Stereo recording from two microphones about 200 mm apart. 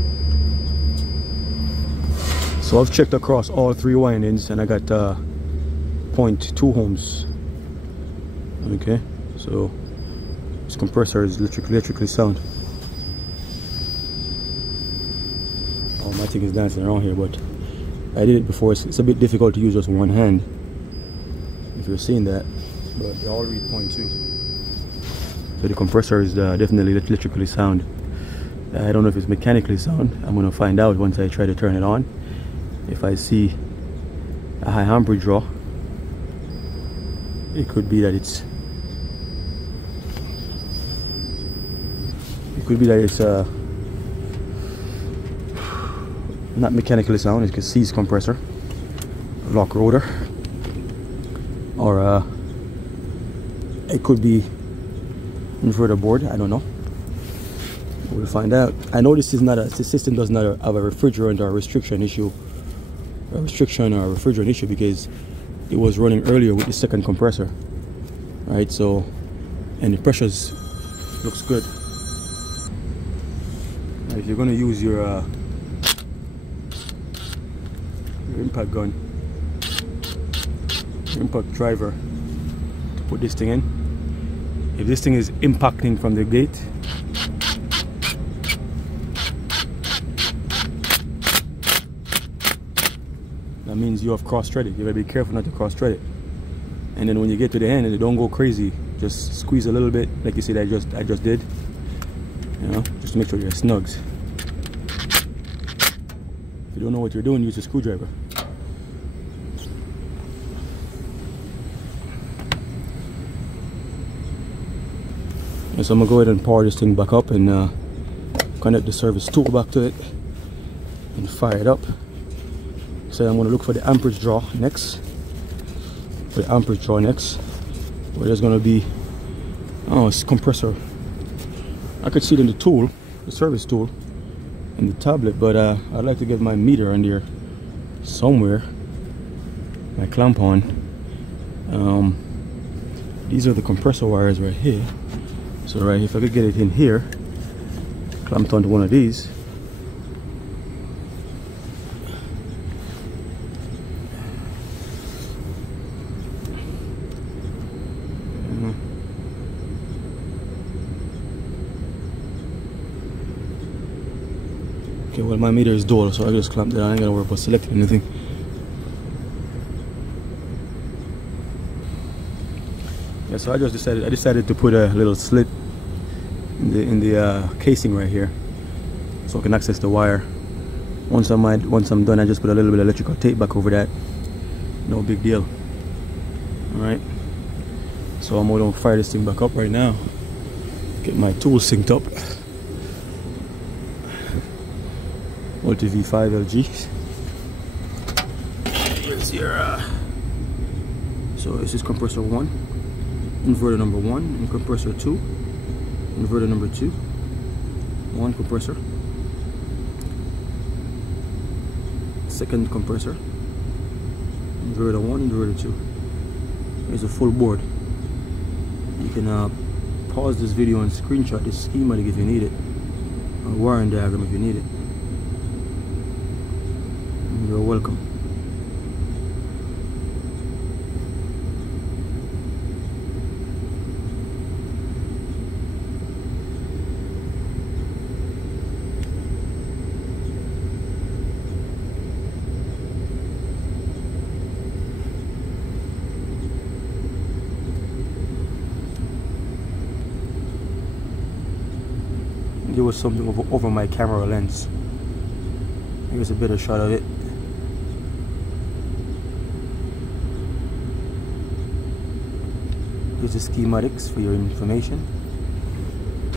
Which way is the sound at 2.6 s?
Centre (ahead or behind).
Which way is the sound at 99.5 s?
15° right (ahead or behind).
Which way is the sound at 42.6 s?
10° right (ahead or behind).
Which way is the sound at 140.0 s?
50° right (ahead or behind).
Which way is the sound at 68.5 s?
25° right (ahead or behind).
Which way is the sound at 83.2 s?
Centre (ahead or behind).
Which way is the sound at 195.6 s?
15° right (ahead or behind).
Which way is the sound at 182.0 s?
5° right (ahead or behind).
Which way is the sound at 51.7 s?
15° right (ahead or behind).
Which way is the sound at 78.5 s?
15° right (ahead or behind).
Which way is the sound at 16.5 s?
30° right (ahead or behind).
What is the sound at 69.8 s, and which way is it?
A man's voice, 40° right (ahead or behind).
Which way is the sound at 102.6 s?
20° right (ahead or behind).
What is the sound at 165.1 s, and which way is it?
A man's voice, 35° right (ahead or behind).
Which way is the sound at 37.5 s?
10° right (ahead or behind).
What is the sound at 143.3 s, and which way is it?
Speech, 40° right (ahead or behind).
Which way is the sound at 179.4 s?
Centre (ahead or behind).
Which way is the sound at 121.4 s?
20° right (ahead or behind).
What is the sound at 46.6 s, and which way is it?
Speech, 5° right (ahead or behind).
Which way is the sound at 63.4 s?
25° right (ahead or behind).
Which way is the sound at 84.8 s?
Centre (ahead or behind).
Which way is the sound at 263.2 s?
15° left (ahead or behind).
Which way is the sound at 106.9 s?
20° right (ahead or behind).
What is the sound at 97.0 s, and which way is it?
Speech, 20° right (ahead or behind).